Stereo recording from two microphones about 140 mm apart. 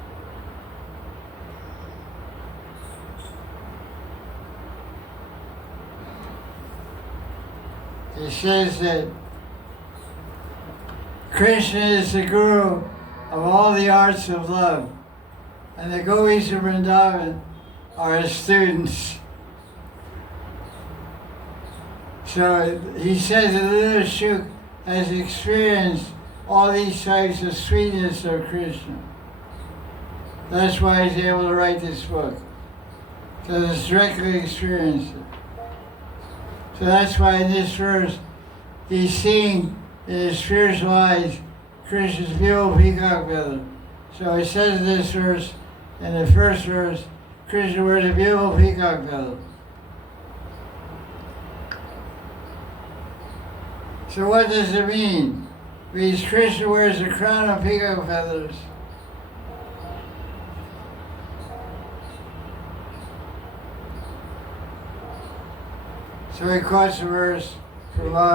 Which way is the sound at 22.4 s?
50° right (ahead or behind).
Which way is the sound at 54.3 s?
45° right (ahead or behind).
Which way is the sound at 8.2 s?
45° right (ahead or behind).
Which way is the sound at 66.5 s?
50° right (ahead or behind).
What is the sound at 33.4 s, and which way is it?
Speech, 45° right (ahead or behind).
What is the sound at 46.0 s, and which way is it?
A man's voice, 45° right (ahead or behind).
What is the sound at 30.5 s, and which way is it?
Speech, 45° right (ahead or behind).